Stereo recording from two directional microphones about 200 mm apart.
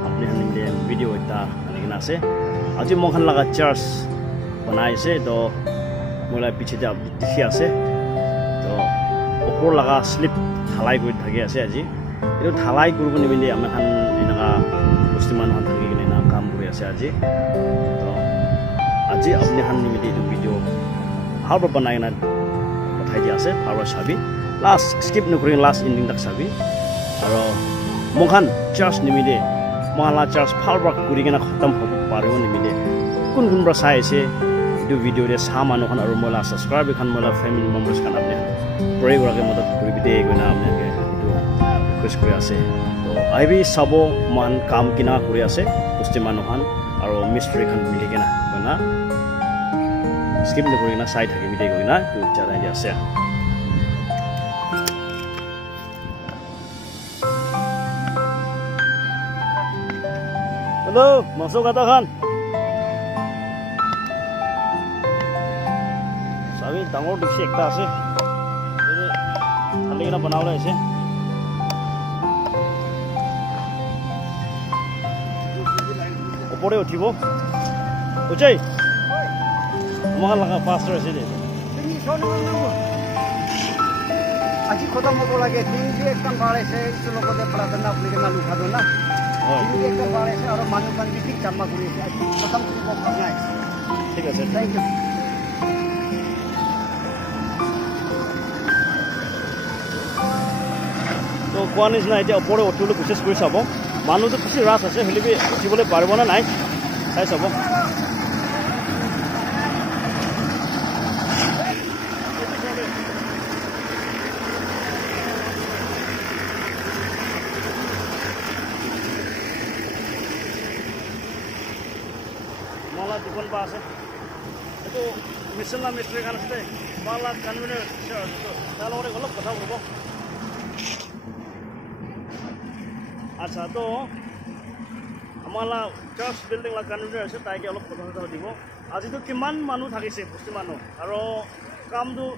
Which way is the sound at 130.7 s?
35° right (ahead or behind).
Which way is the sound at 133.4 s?
5° right (ahead or behind).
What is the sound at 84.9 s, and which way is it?
Speech, 10° right (ahead or behind).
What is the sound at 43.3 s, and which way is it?
Speech, 5° left (ahead or behind).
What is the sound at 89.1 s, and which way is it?
Music, 50° left (ahead or behind).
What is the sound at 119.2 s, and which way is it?
Vehicle, 55° right (ahead or behind).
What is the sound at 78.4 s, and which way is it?
Speech, 5° right (ahead or behind).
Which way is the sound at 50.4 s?
Centre (ahead or behind).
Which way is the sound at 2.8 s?
5° left (ahead or behind).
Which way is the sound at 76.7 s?
10° right (ahead or behind).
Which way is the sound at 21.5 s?
5° left (ahead or behind).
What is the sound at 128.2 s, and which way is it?
Speech, 30° right (ahead or behind).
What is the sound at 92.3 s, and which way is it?
Speech, 25° left (ahead or behind).